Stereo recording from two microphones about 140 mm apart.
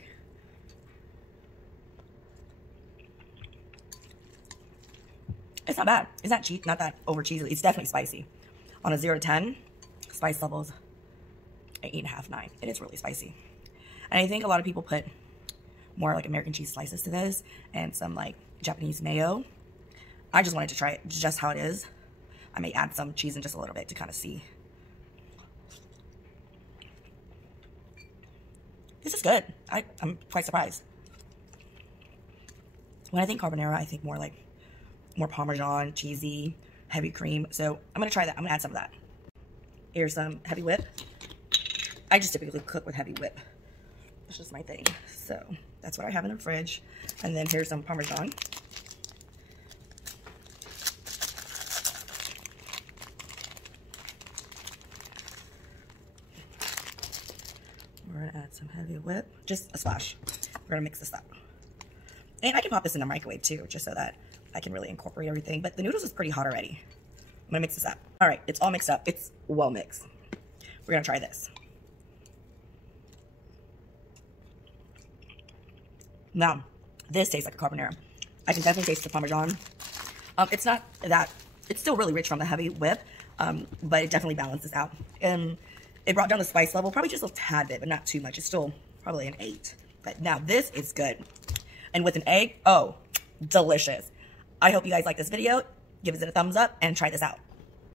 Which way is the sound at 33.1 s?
45° right (ahead or behind).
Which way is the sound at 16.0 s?
45° right (ahead or behind).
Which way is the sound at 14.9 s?
45° right (ahead or behind).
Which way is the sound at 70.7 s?
50° right (ahead or behind).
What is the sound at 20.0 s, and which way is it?
Speech, 45° right (ahead or behind).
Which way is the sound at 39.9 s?
50° right (ahead or behind).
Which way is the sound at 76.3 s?
50° right (ahead or behind).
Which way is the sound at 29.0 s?
45° right (ahead or behind).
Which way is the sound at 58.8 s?
45° right (ahead or behind).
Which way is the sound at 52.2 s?
40° right (ahead or behind).